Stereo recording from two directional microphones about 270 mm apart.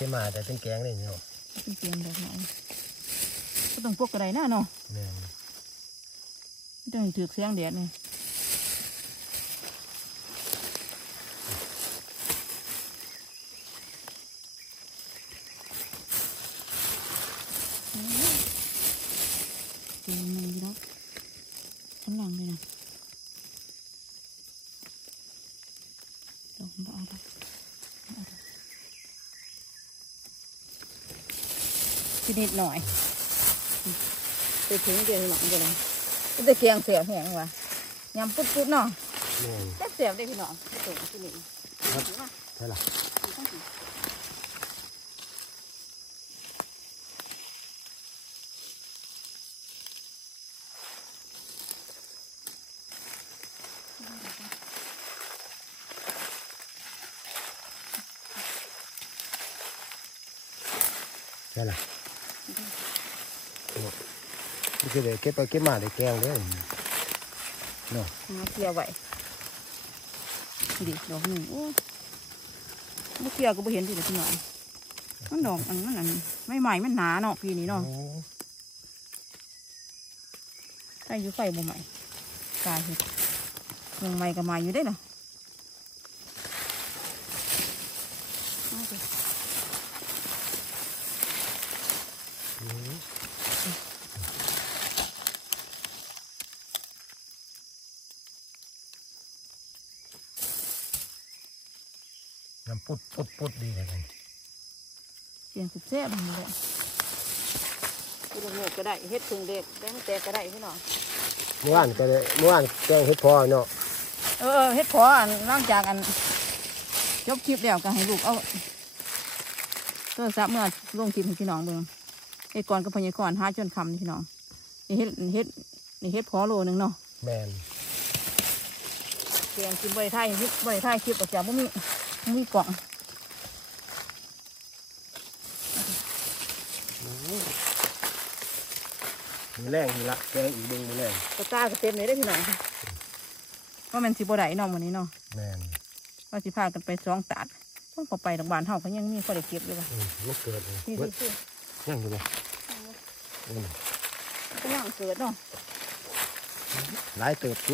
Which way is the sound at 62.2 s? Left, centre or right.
Centre.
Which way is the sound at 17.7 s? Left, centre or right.
Centre.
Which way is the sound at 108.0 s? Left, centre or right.
Centre.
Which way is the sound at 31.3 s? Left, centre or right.
Right.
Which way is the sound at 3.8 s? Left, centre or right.
Right.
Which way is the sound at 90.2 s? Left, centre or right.
Centre.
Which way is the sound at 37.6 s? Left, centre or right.
Centre.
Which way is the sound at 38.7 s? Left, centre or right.
Centre.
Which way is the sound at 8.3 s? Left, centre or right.
Right.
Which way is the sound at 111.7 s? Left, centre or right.
Centre.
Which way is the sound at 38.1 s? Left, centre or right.
Centre.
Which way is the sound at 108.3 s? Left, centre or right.
Centre.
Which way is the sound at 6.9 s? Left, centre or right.
Right.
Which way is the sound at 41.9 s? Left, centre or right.
Centre.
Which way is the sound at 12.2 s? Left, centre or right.
Centre.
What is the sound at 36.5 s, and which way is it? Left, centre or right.
Speech, centre.